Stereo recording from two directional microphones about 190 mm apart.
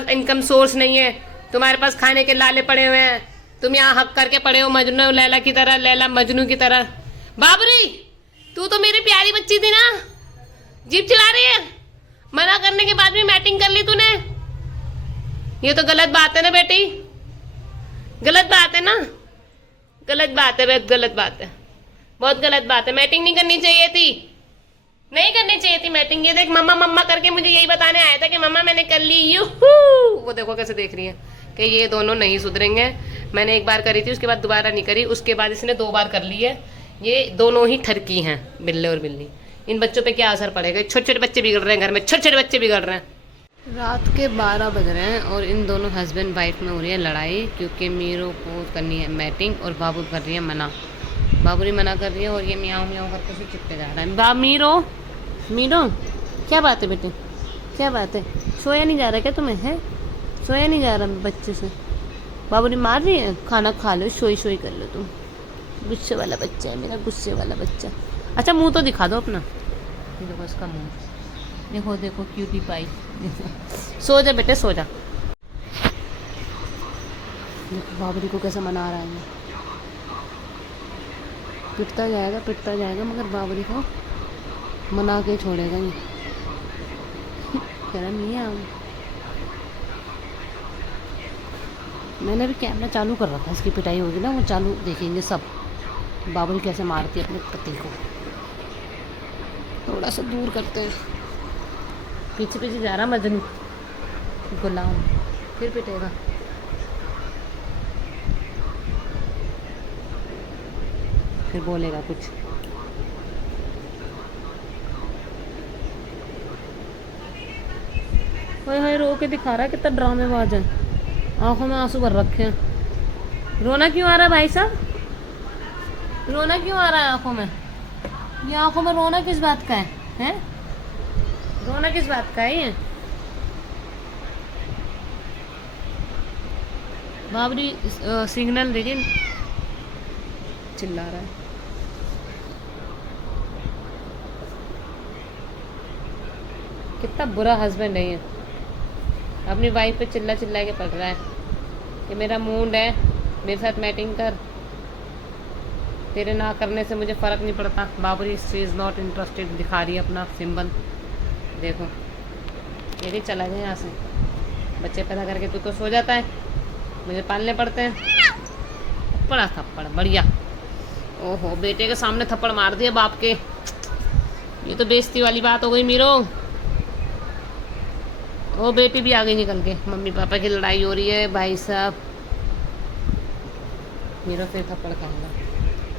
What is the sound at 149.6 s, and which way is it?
A woman's voice, 5° right (ahead or behind).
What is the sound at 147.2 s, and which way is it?
A woman's voice, 5° right (ahead or behind).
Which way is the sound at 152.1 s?
Centre (ahead or behind).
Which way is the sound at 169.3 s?
Centre (ahead or behind).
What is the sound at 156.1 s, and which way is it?
Speech, centre (ahead or behind).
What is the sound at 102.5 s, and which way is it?
Speech, 15° left (ahead or behind).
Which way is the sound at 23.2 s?
Centre (ahead or behind).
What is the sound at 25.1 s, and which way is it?
A woman's voice, centre (ahead or behind).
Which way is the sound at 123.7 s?
5° right (ahead or behind).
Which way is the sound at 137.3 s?
25° left (ahead or behind).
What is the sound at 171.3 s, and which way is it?
Speech, centre (ahead or behind).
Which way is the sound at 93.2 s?
15° left (ahead or behind).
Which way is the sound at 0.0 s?
10° left (ahead or behind).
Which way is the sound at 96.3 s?
10° left (ahead or behind).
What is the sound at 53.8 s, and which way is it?
A woman's voice, 15° right (ahead or behind).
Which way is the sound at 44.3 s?
10° right (ahead or behind).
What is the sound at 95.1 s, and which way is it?
Speech, 10° right (ahead or behind).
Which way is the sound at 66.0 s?
10° right (ahead or behind).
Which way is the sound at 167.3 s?
Centre (ahead or behind).